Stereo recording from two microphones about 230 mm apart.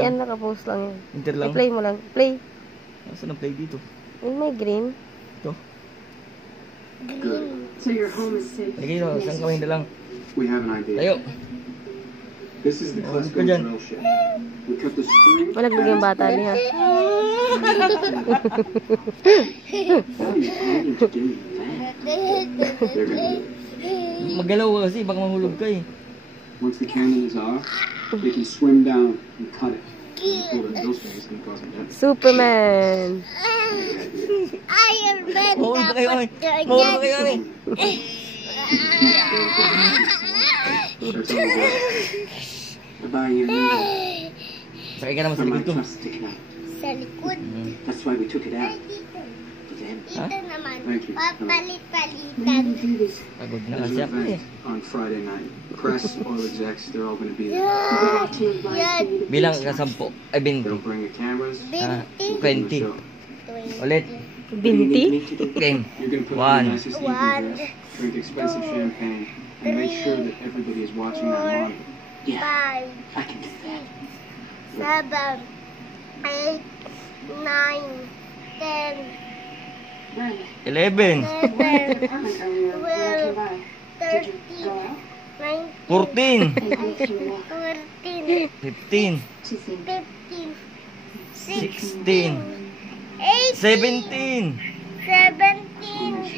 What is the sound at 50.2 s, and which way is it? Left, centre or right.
A child's voice, centre.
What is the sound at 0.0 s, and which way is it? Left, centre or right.
Speech, centre.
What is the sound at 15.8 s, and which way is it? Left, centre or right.
Speech, centre.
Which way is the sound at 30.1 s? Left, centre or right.
Left.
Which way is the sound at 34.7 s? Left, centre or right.
Left.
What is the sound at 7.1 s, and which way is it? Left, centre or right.
Speech, centre.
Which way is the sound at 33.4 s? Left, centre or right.
Left.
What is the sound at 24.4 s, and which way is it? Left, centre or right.
Speech, centre.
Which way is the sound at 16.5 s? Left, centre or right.
Left.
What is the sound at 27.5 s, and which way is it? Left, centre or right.
Speech, centre.